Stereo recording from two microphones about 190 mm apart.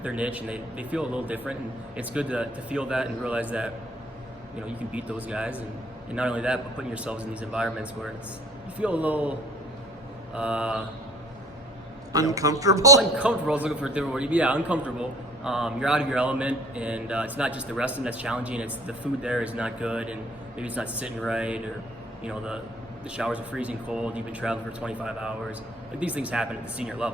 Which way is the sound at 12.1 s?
20° right (ahead or behind).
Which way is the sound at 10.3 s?
5° right (ahead or behind).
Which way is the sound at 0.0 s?
5° right (ahead or behind).